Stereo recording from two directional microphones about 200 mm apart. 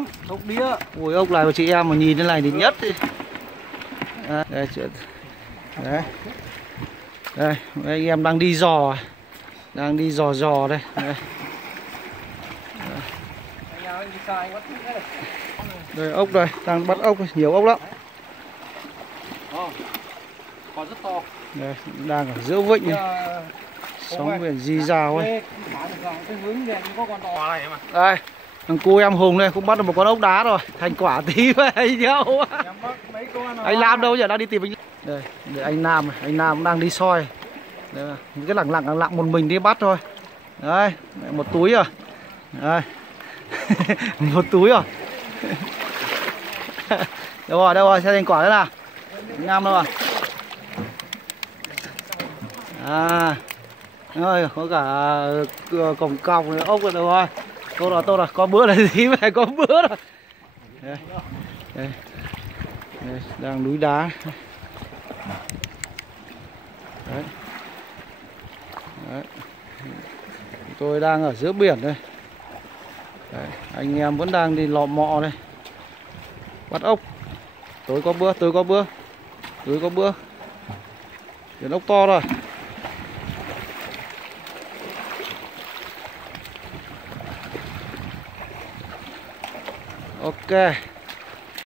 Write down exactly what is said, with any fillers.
Ốc đĩa. Ôi ốc này của chị em mà nhìn thế này thì nhất đi. Đấy, đây, đấy. Đây, anh em đang đi dò. Đang đi dò dò đây. Đây. Đây ốc đây, đang bắt ốc, nhiều ốc lắm. Còn rất to. Đây, đang ở giữa vịnh này. Sóng biển rì rào ấy. Đây, thằng cô em Hùng này cũng bắt được một con ốc đá rồi, thành quả tí với anh nhau. Anh Nam đâu giờ đang đi tìm anh. Đây, để anh Nam này, anh Nam cũng đang đi soi. Đây là cái lẳng lặng lẳng lặng một mình đi bắt thôi. Đây, một túi rồi. Đây. Một túi rồi. Đâu rồi, đâu rồi, xem thành quả thế nào. Anh Nam đâu rồi. À. Rồi, có cả cổng cọc ốc rồi, đâu rồi. Tốt rồi, tốt rồi, có bữa là gì vậy, có bữa rồi. Đây. Đây. Đây, đang núi đá. Đấy. Đấy. Tôi đang ở giữa biển đây. Đấy. Anh em vẫn đang đi lọ mọ đây. Bắt ốc. Tối có bữa, tối có bữa. Tối có bữa. Biển ốc to rồi. Ok.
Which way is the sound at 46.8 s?
5° right (ahead or behind).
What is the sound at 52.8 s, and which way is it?
Speech, 5° right (ahead or behind).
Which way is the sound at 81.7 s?
Centre (ahead or behind).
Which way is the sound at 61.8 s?
5° right (ahead or behind).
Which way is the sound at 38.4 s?
5° right (ahead or behind).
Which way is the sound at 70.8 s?
Centre (ahead or behind).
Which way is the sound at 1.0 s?
Centre (ahead or behind).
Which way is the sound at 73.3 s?
Centre (ahead or behind).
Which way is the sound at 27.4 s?
5° left (ahead or behind).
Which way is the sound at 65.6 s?
55° left (ahead or behind).